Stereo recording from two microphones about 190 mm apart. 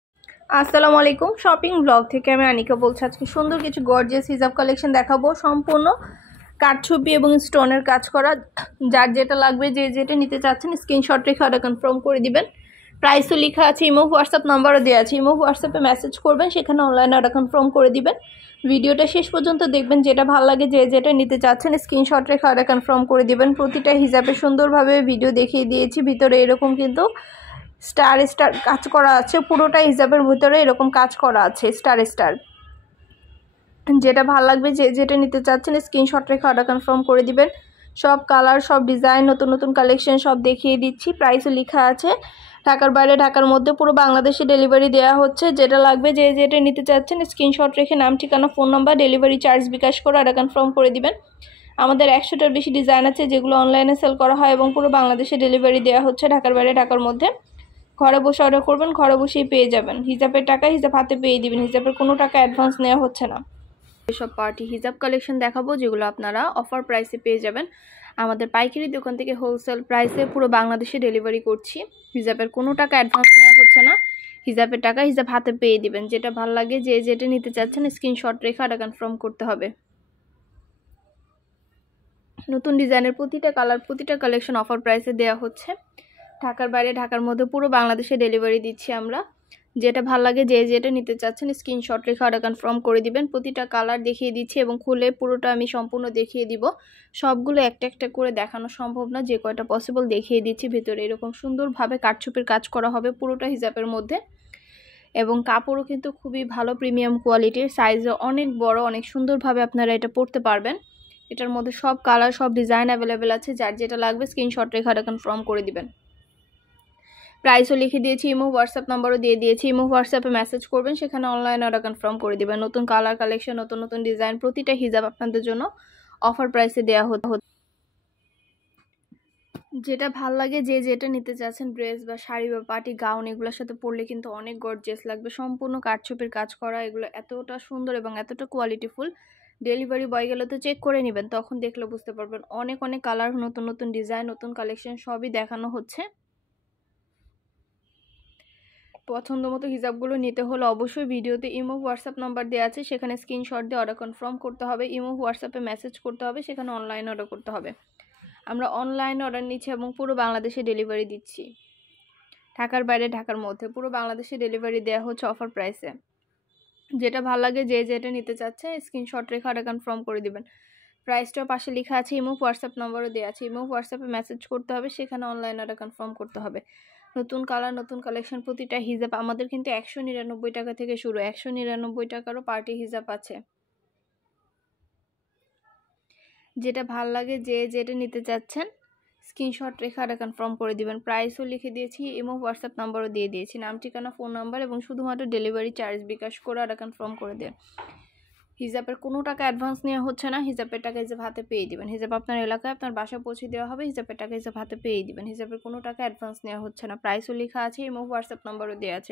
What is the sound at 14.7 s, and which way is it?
Speech, 10° left (ahead or behind).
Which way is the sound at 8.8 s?
10° left (ahead or behind).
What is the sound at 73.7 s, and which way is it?
A woman's voice, 10° left (ahead or behind).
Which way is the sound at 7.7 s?
10° right (ahead or behind).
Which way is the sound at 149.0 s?
15° left (ahead or behind).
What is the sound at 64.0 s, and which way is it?
A woman's voice, 5° left (ahead or behind).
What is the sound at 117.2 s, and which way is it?
A woman's voice, 5° left (ahead or behind).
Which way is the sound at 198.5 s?
15° left (ahead or behind).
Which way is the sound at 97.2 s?
Centre (ahead or behind).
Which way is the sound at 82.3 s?
10° left (ahead or behind).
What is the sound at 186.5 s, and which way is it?
A woman's voice, 10° left (ahead or behind).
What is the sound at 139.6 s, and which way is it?
A woman's voice, 15° left (ahead or behind).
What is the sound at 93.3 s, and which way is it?
A woman's voice, 10° left (ahead or behind).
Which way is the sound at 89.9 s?
Centre (ahead or behind).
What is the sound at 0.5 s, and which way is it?
Speech, 10° left (ahead or behind).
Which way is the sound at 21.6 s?
15° left (ahead or behind).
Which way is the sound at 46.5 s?
30° left (ahead or behind).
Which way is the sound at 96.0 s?
20° left (ahead or behind).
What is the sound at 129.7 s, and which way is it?
A woman's voice, 15° left (ahead or behind).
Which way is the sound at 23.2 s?
20° left (ahead or behind).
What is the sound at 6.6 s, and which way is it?
Speech, 30° left (ahead or behind).